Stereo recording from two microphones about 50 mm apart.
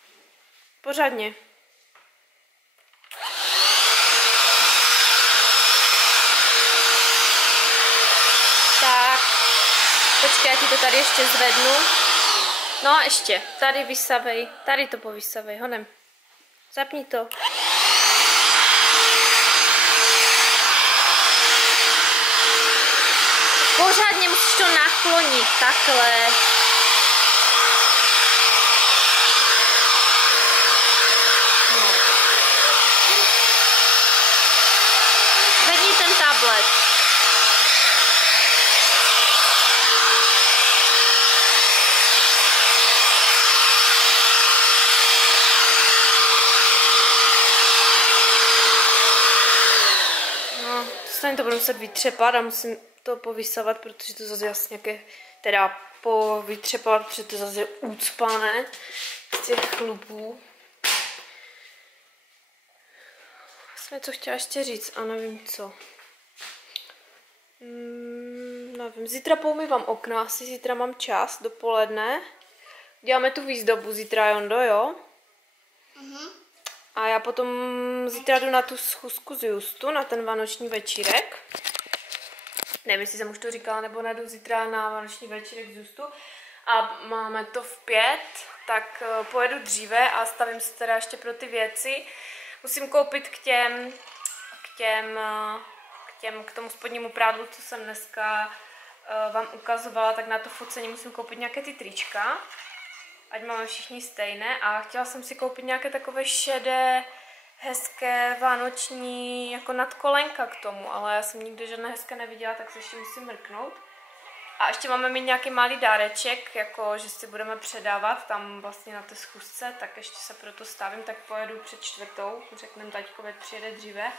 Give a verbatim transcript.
Pořádně. Tak. Počkej, já ti to tady ještě zvednu. No ještě. Tady vysavej. Tady to povysavej. Honem. Zapni to. Pořádně musíš to naklonit. Takhle. No. Zvedni ten tablet. Stejně to budu muset vytřepat a musím to povysavat, protože to zase jasně nějaké, teda povytřepat, protože to zase je ucpané z těch chlupů. Jsem něco chtěla ještě říct a nevím co. Hmm, nevím, zítra poumývám okna, asi zítra mám čas, dopoledne. Děláme tu výzdobu zítra, Jondo, jo? Mhm. A já potom zítra jdu na tu schůzku z Justu, na ten vánoční večírek. Nevím, jestli jsem už to říkala, nebo nejdu zítra na vánoční večírek z Justu. A máme to v pět, tak pojedu dříve a stavím se teda ještě pro ty věci. Musím koupit k těm, k těm, k těm, k tomu spodnímu prádlu, co jsem dneska vám ukazovala, tak na to focení musím koupit nějaké ty trička. Ať máme všichni stejné a chtěla jsem si koupit nějaké takové šedé, hezké, vánoční, jako nadkolenka k tomu, ale já jsem nikdy žádné hezké neviděla, tak se ještě musím mrknout. A ještě máme mít nějaký malý dáreček, jako že si budeme předávat tam vlastně na té schůzce, tak ještě se proto stavím, tak pojedu před čtvrtou, řekneme taťkovi, přijede dříve.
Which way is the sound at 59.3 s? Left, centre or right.
Left.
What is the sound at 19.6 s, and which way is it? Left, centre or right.
Wood, centre.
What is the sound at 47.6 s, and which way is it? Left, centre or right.
Vacuum cleaner, centre.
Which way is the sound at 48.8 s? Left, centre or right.
Left.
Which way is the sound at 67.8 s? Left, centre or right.
Centre.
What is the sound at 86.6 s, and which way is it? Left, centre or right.
A woman's voice, centre.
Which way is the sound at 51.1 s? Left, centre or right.
Centre.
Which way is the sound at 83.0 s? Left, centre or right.
Centre.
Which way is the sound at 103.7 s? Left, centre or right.
Centre.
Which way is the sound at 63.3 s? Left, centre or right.
Centre.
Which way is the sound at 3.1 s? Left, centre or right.
Centre.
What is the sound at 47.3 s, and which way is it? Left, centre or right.
Hair dryer, left.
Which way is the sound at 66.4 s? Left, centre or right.
Centre.